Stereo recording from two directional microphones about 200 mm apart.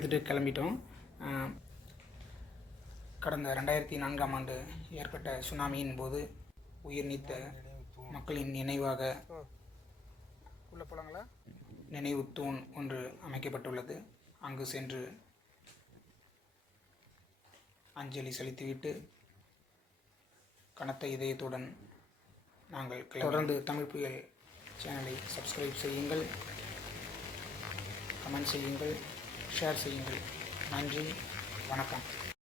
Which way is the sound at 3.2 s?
5° left (ahead or behind).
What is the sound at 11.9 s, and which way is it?
Speech, centre (ahead or behind).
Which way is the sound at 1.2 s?
Centre (ahead or behind).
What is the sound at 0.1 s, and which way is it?
Speech, centre (ahead or behind).